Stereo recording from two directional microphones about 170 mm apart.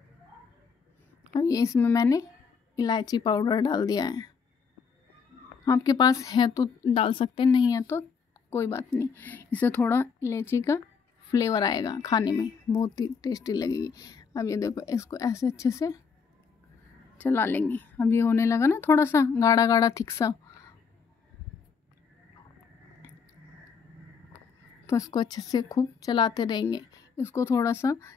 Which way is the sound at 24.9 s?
20° left (ahead or behind).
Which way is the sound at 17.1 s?
10° left (ahead or behind).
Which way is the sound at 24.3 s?
10° left (ahead or behind).